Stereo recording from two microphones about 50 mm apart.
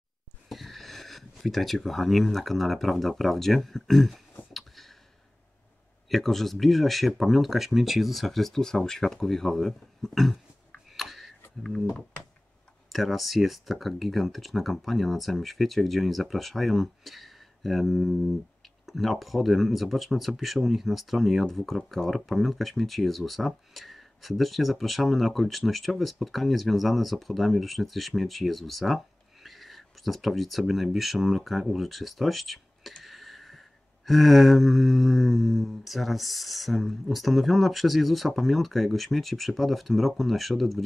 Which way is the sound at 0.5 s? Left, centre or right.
Centre.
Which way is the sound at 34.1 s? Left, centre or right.
Centre.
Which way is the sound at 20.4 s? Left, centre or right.
Centre.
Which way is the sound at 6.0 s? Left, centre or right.
Centre.